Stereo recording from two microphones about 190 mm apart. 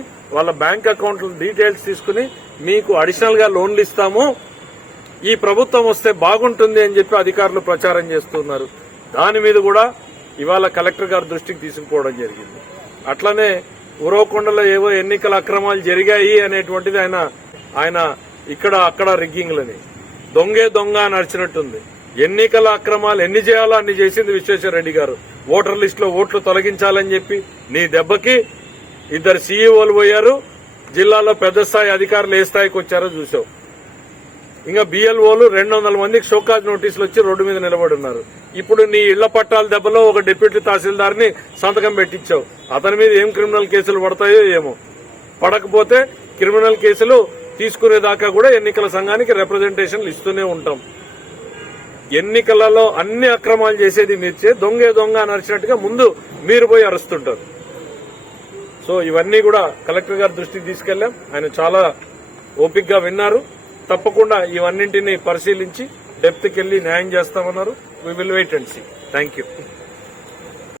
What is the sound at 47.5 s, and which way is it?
A man's voice, 10° left (ahead or behind).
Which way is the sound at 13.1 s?
10° left (ahead or behind).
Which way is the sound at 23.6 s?
10° left (ahead or behind).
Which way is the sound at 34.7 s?
10° left (ahead or behind).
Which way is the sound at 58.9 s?
5° left (ahead or behind).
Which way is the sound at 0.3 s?
10° left (ahead or behind).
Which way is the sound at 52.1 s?
5° left (ahead or behind).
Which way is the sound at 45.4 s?
10° left (ahead or behind).